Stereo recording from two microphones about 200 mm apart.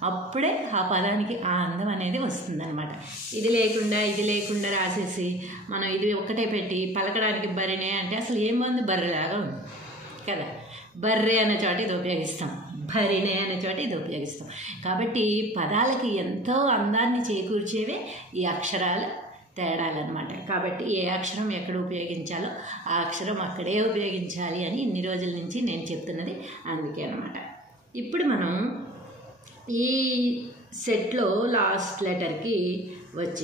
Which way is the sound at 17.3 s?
35° right (ahead or behind).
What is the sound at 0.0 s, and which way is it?
A woman's voice, 35° right (ahead or behind).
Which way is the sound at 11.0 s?
35° right (ahead or behind).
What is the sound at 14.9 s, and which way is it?
A woman's voice, 35° right (ahead or behind).